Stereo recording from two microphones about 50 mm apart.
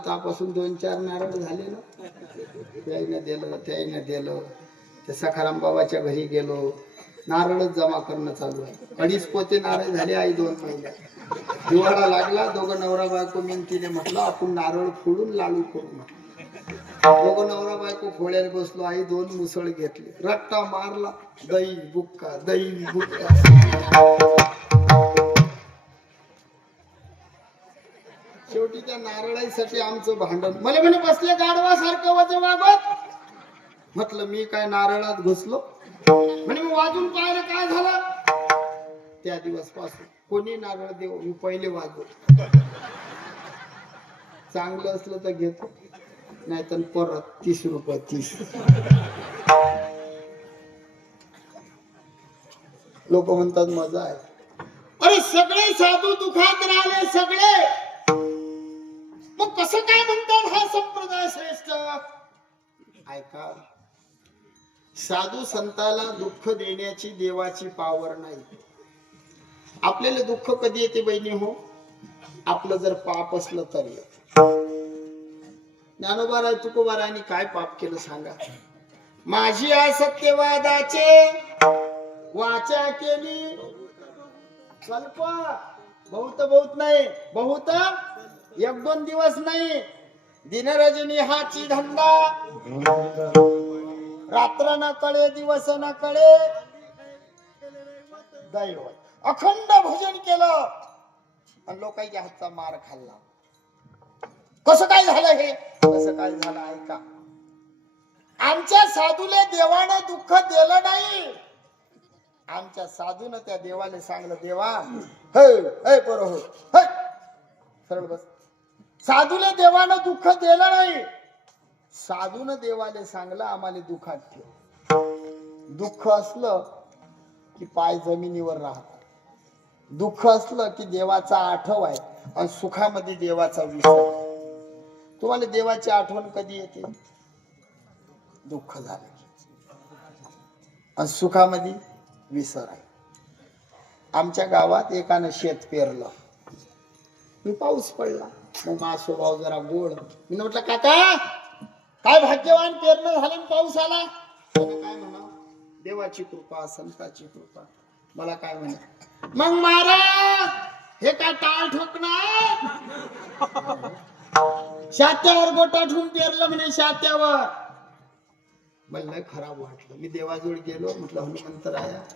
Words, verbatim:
आतापासून दोन चार नारळ झाले ना, त्याईनं दिलं त्याईनं दिलं. त्या सखाराम बाबाच्या घरी गेलो, नारळच जमा करणं चालू आहे. अडीच पोते नारळ झाले आई दोन महिन्यात. दिवाळा लागला, दोघं नवरा बायको मिनतीने म्हटलं आपण नारळ फोडून लाडू करू. दोघं नवरा बायको फोड्याने बसलो. आई दोन मुसळ घेतली, रट्टा मारला, दही बुक्का दही बुक्का. शेवटी त्या नारळाईसाठी आमचं भांडण. मला म्हणे बसले गाढवासारखं वज वागत. म्हटलं मी काय नारळात घुसलो? म्हणे मग वाजून पाहिलं काय झालं? त्या दिवस पासून कोणी नारळ देव मी पहिले वाजव. चांगलं असलं तर घेतो, नाही तर परत तीस रुपये तीस. लोक म्हणतात मजा आहे. अरे सगळे साधू दुखात राहिले सगळे, मग कसं काय म्हणतात हा संप्रदाय श्रेष्ठ? ऐका, साधू संताला दुःख देण्याची देवाची पावर नाही. आपल्याला दुःख कधी येते बहिणी हो? आपलं जर पाप असलं तर. ज्ञानोबा राय तुकोबारायांनी काय पाप केलं सांगा? माझी असत्यवादाचे वाचा केली स्वल्प, बहुत बहुत नाही, बहुत एक दोन दिवस नाही, दिनरजनी हाची धंदा. रात्र न कळे दिवस न कळे दैवत. अखंड भजन केलं आणि लोकांच्या हातचा मार खाल्ला. कसं काय झालं हे? कसं काय झालं ऐका. आमच्या साधूला देवाने दुःख दिलं नाही. आमच्या साधून त्या देवाने सांगलं, देवा हे हे बरो हो हे सरळ बस. साधूला देवानं दुःख दिलं नाही. साधून देवाले सांगलं आम्हाला दुःखात ठेव. दुःख असलं की पाय जमिनीवर राहतात. दुःख असलं की देवाचा आठव आहे आणि सुखामध्ये देवाचा विसर. तुम्हाला देवाची आठवण कधी येते? दुःख झालं आणि सुखामध्ये विसर आहे. आमच्या गावात एकानं शेत पेरलं, मी पाऊस पडला. मग माझा स्वभाव जरा गोड. मी म्हटलं काका काय भाग्यवान, पेरणं झालं पाऊस आला. काय म्हणा, देवाची कृपा संताची कृपा. मला काय म्हणा, मग महाराज हे काय टाळ ठोकणार? शात्यावर गोटा ठेवून पेरलं म्हणे, शात्यावर. मला खराब वाटलं. मी देवाजवळ गेलो, म्हटलं हनुमंतराया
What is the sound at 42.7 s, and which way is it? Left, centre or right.
Speech, centre.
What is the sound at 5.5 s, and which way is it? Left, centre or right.
A man's voice, centre.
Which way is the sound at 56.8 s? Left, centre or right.
Right.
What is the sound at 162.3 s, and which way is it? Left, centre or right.
Speech, left.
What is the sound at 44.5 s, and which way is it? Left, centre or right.
Speech, right.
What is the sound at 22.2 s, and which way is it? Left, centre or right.
A woman's voice, right.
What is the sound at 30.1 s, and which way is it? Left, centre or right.
A woman's voice, right.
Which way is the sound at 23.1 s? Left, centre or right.
Right.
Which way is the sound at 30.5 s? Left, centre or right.
Centre.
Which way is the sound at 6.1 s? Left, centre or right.
Right.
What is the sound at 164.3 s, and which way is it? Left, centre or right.
Music, left.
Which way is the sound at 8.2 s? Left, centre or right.
Right.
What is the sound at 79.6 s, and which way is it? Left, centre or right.
Speech, centre.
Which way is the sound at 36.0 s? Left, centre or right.
Right.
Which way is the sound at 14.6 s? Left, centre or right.
Right.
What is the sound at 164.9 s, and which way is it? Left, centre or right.
Speech, left.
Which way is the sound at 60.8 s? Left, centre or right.
Centre.